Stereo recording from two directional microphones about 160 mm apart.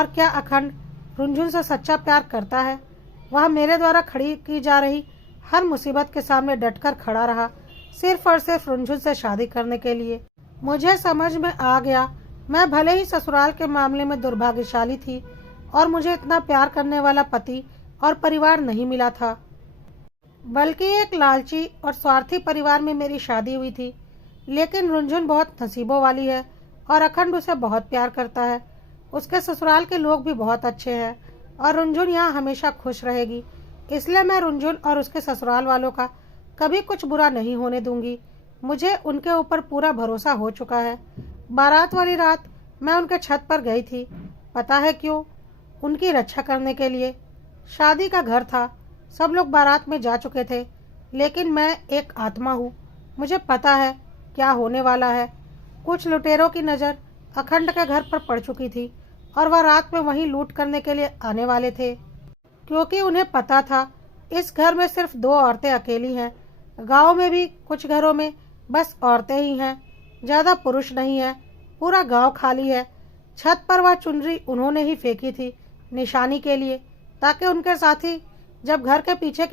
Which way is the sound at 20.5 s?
20° left (ahead or behind).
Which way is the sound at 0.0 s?
20° left (ahead or behind).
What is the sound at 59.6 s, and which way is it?
A woman's voice, 20° left (ahead or behind).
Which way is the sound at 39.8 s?
20° left (ahead or behind).